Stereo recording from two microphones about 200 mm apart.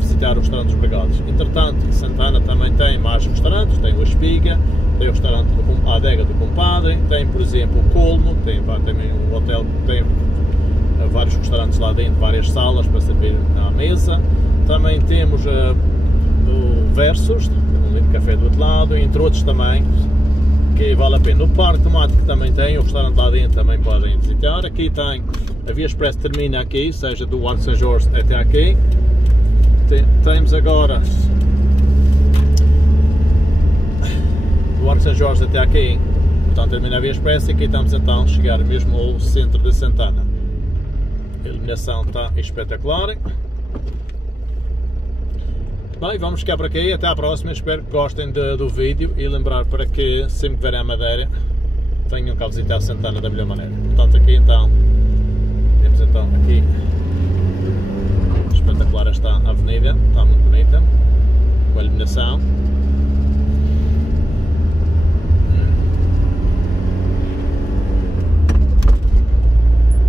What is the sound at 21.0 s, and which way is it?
Speech, 35° left (ahead or behind).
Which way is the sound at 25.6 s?
35° left (ahead or behind).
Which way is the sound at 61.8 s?
30° left (ahead or behind).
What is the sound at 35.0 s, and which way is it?
Speech, 40° left (ahead or behind).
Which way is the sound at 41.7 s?
35° left (ahead or behind).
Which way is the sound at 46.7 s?
35° left (ahead or behind).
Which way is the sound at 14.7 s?
35° left (ahead or behind).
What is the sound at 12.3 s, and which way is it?
Speech, 35° left (ahead or behind).